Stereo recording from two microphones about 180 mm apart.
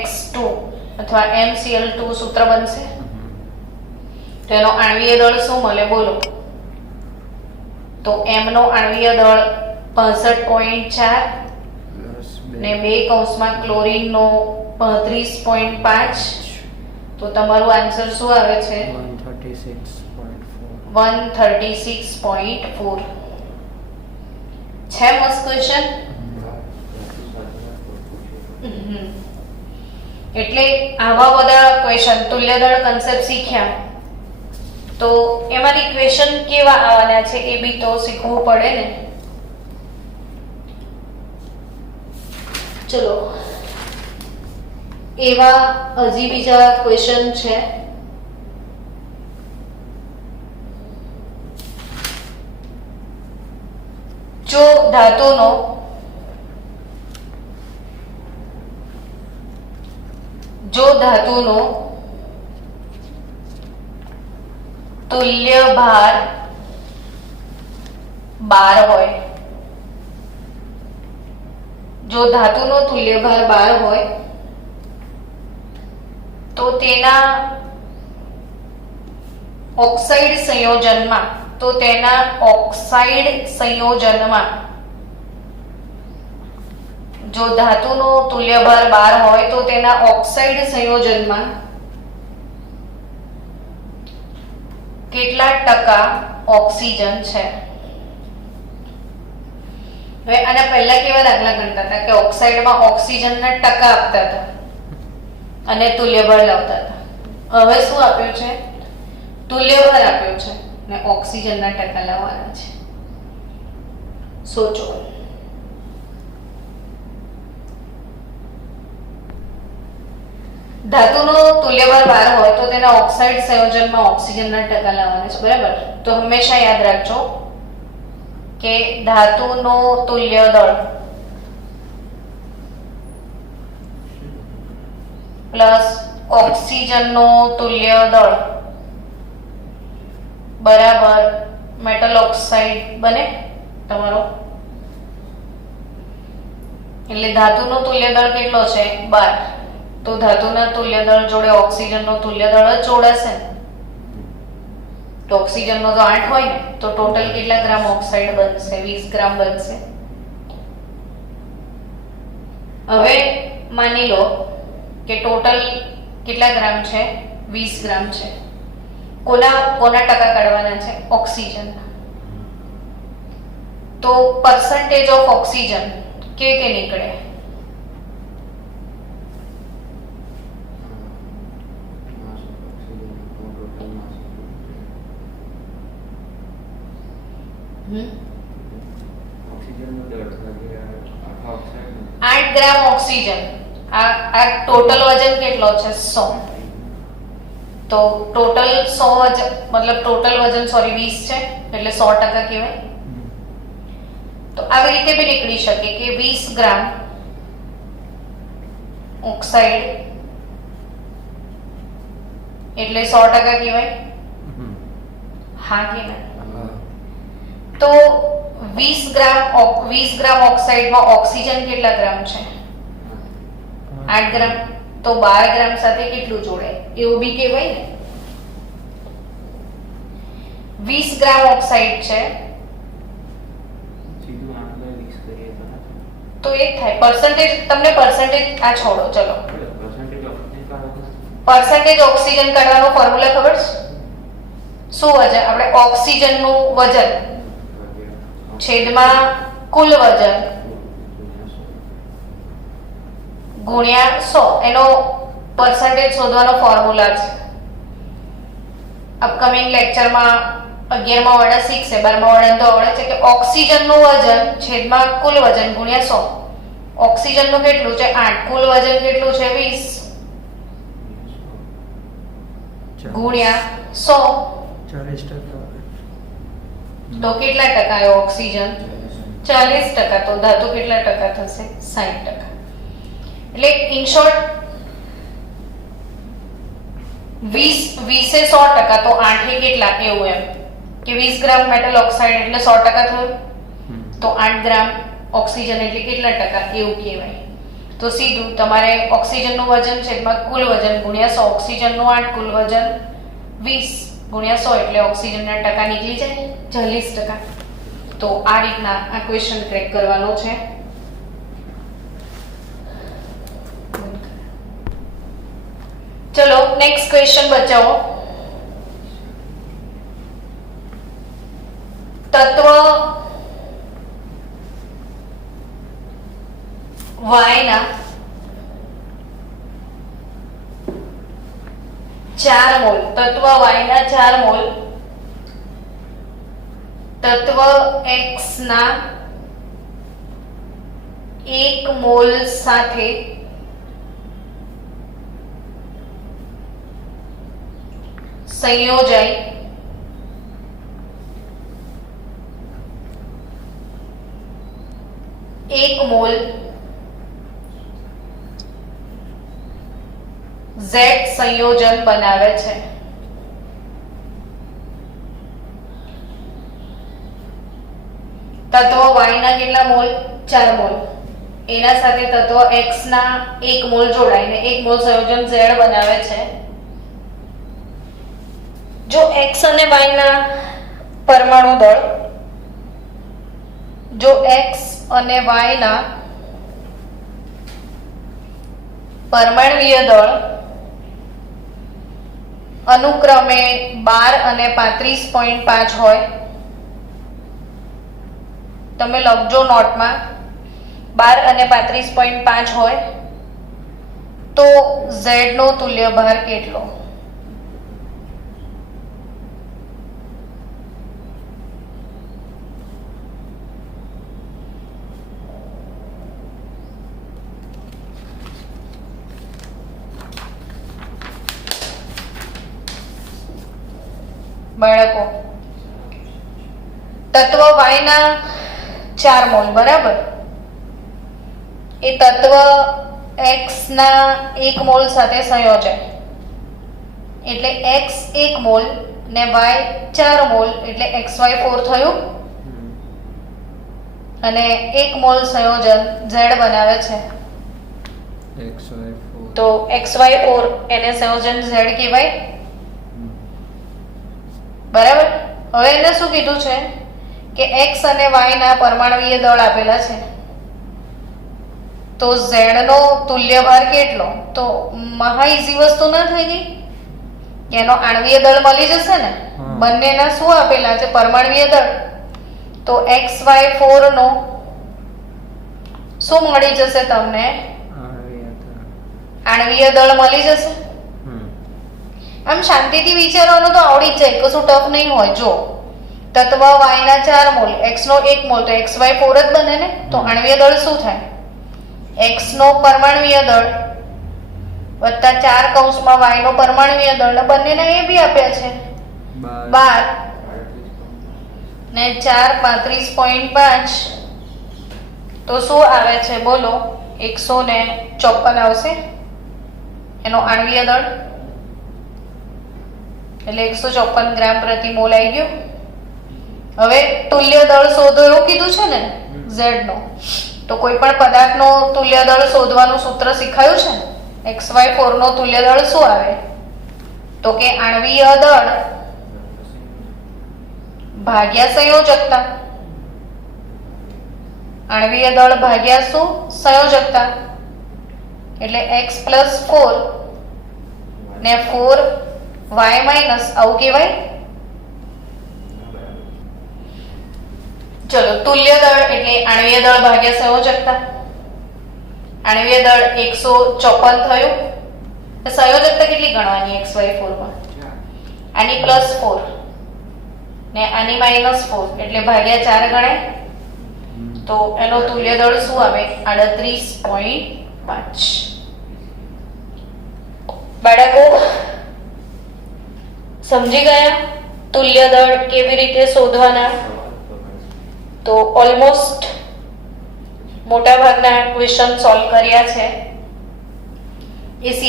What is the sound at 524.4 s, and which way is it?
A woman's voice, 15° left (ahead or behind).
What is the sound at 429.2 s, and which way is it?
A woman's voice, 15° left (ahead or behind).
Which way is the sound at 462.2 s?
15° left (ahead or behind).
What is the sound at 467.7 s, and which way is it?
A woman's voice, 15° left (ahead or behind).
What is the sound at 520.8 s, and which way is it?
A woman's voice, 15° left (ahead or behind).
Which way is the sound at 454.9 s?
15° left (ahead or behind).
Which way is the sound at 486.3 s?
15° left (ahead or behind).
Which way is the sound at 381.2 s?
15° left (ahead or behind).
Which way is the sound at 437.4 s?
15° left (ahead or behind).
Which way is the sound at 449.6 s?
15° left (ahead or behind).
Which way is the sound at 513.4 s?
15° left (ahead or behind).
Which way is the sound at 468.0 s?
15° left (ahead or behind).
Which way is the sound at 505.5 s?
15° left (ahead or behind).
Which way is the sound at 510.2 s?
15° left (ahead or behind).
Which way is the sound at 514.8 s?
15° left (ahead or behind).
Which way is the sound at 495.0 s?
15° left (ahead or behind).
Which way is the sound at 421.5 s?
5° left (ahead or behind).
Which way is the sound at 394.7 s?
15° left (ahead or behind).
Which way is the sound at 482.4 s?
15° left (ahead or behind).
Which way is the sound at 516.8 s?
15° left (ahead or behind).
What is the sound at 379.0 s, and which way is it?
A woman's voice, 35° left (ahead or behind).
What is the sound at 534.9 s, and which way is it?
A woman's voice, 15° left (ahead or behind).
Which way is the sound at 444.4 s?
15° left (ahead or behind).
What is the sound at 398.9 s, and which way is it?
A woman's voice, 15° left (ahead or behind).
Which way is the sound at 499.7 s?
15° left (ahead or behind).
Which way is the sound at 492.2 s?
15° left (ahead or behind).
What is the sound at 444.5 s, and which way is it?
A woman's voice, 15° left (ahead or behind).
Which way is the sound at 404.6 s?
15° left (ahead or behind).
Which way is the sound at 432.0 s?
15° left (ahead or behind).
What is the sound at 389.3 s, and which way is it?
A woman's voice, 15° left (ahead or behind).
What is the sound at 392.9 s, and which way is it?
A woman's voice, 15° left (ahead or behind).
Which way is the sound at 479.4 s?
15° left (ahead or behind).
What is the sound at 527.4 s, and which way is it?
A woman's voice, 15° left (ahead or behind).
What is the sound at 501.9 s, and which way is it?
A woman's voice, 15° left (ahead or behind).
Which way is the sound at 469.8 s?
15° left (ahead or behind).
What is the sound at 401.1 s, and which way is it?
A woman's voice, 15° left (ahead or behind).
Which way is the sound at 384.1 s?
15° left (ahead or behind).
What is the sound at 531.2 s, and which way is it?
A woman's voice, 15° left (ahead or behind).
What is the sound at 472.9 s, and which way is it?
A woman's voice, 15° left (ahead or behind).